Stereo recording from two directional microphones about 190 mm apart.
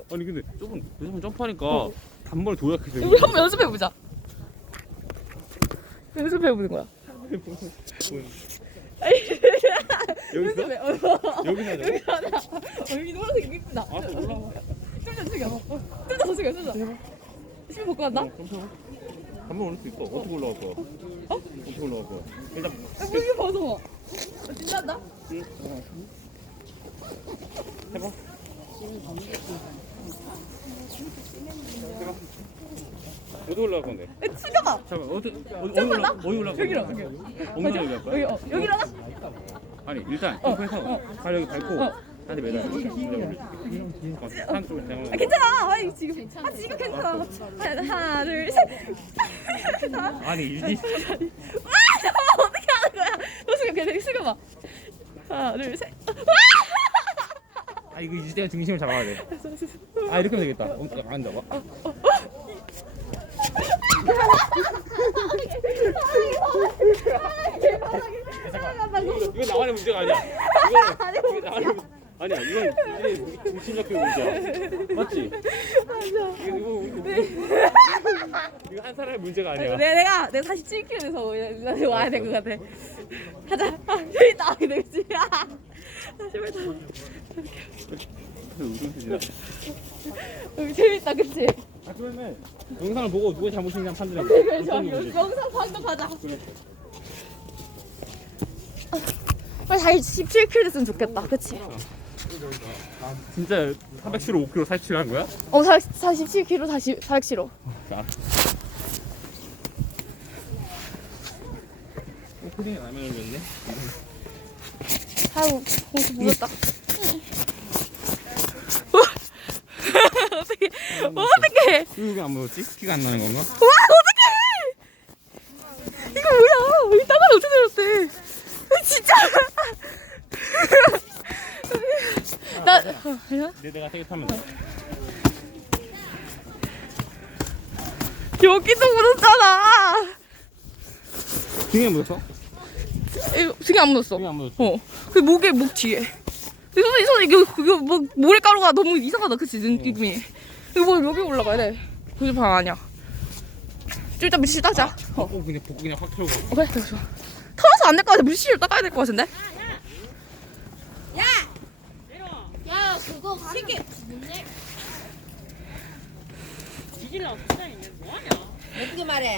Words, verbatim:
아니 근데 저분 저분 점프하니까 어. 단번에 도약해서 우리 한번 연습해보자. 연습해보는 거야. 여기서? 여기 하자. 여기 하자. 여기 노란색 이거 이쁘다. 아, 올라와. 좀 더 저기 와봐. 좀 더 저기 와, 좀 더. 신발 벗고 간다? 한번 올릴 수 있어. 어떻게 올라갈 거야? 어? 어떻게 올라갈 거야? 일단. 야, 이거 벗어. 신난다? 응. 해봐. 해봐. 어디 올라갈 건데? 숙여봐. 잠깐 어디 어디 올라 어디 올라? 여기로. 엉덩이 올라갈 거야? 여기 어 여기로 가? 아니 일단 이거에서 어, 어. 발 여기 밟고 나한테 매달려. 어, 산 쪽으로 대면. 아 괜찮아. 아니 지금 아 지금 괜찮아. 하나 둘 셋. 아니 일기. 아 잠깐만 어떻게 하는 거야? 너 숙여 계속 숙여봐. 하나 둘 셋. 아 이거 이제 중심을 잡아야 돼. 아 이렇게 하면 되겠다. 어, 앉아봐. 어, 어, 어. 이건 나만의 문제가 아니야. 이건 이게 나만의 아니야. 이건 이게 중심 잡히는 문제야. 맞지? 맞아. 이거 이거 이거 한 사람의 문제가 아니야. 내 내가 내가 사십칠 킬로그램에서 나 와야 될 것 같아. 가자. 아, 여기 나오게 되겠지. 제발 다. 웃음이야. 여기 재밌다, 그치? 아 그러면 영상을 보고 누가 잘못했냐 판단해. 그래, 저 영상 방금 가자. 그래. 아, 잘 십칠 킬로그램 됐으면 좋겠다, 그치? 어. 진짜 사백칠 오 킬로그램 사십칠 한 거야? 어, 사십칠 킬로그램 사백칠 킬로그램. 어, 코딩에 라면 올렸네? 아유, 옷이 묻었다. 어떡해. 어떡해. 이거 안 묻었지? 피가 안 나는 건가? 와, 어떡해. 이거 뭐야. 이 땅을 어떻게 내렸대. 진짜. 나, 어, 내, 내가 세게 타면 돼. 여기도 묻었잖아. 등에 묻었어? 등에 안 묻었어. 등에 안 묻었어. 어. 그 목에, 목 뒤에. 손, 손, 이거, 이거, 뭐, 모래가루가 너무 이상하다, 그치, 느낌이. 어. 이거 뭐, 여기 올라가야 돼. 그게 방 아니야. 좀 이따 물티슈 따자. 아, 어. 볶고 그냥, 볶고 그냥 확 털고. 어, 그래, 그래, 좋아. 털어서 안 될 것 같아. 물티슈를 닦아야 될 것 같은데? 야! 야, 그거 시계. 뭔데? 지질러, 수장이 뭐하냐? 어떻게 말해?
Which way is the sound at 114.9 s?
50° left (ahead or behind).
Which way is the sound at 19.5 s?
15° right (ahead or behind).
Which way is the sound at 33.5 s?
10° right (ahead or behind).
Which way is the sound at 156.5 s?
20° left (ahead or behind).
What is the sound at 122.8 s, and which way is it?
Rub, 65° left (ahead or behind).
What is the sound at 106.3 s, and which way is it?
Speech, 10° left (ahead or behind).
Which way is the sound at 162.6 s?
30° right (ahead or behind).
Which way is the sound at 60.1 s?
20° right (ahead or behind).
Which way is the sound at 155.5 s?
65° left (ahead or behind).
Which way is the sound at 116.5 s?
75° left (ahead or behind).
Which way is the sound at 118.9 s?
15° left (ahead or behind).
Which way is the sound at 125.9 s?
15° left (ahead or behind).